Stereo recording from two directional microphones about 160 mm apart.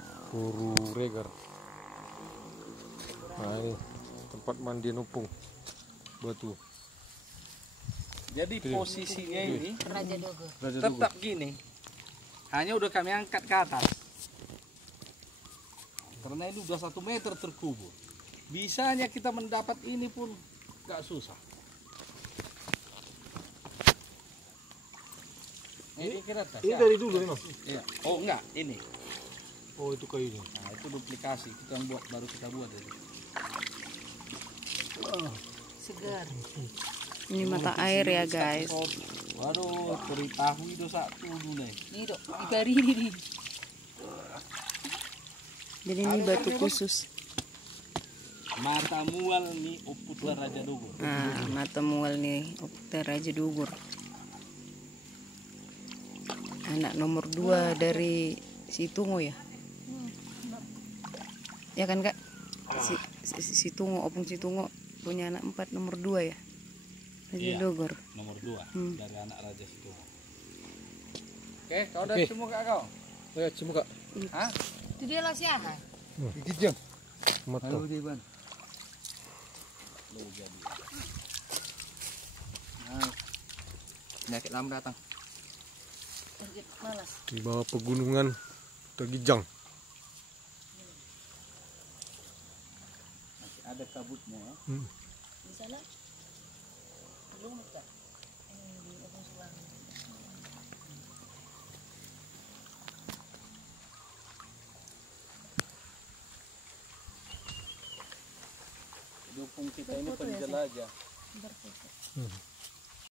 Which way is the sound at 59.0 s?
25° left (ahead or behind).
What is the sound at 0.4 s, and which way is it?
Speech, 15° left (ahead or behind).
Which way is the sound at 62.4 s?
55° left (ahead or behind).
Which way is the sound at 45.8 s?
10° left (ahead or behind).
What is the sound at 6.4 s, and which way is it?
Speech, centre (ahead or behind).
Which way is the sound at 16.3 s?
25° left (ahead or behind).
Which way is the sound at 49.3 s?
45° left (ahead or behind).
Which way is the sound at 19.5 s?
25° left (ahead or behind).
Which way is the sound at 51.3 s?
5° left (ahead or behind).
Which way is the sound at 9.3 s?
10° right (ahead or behind).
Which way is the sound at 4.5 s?
5° left (ahead or behind).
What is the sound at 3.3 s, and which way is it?
Speech, 25° left (ahead or behind).